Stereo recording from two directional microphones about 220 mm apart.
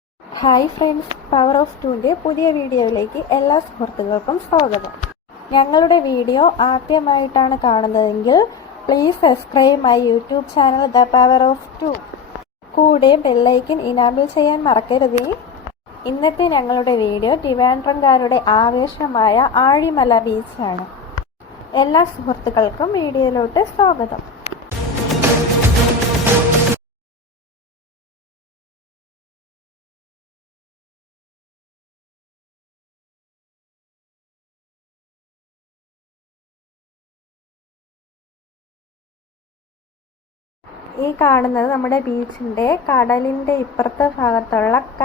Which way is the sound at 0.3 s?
20° left (ahead or behind).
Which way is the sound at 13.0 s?
20° left (ahead or behind).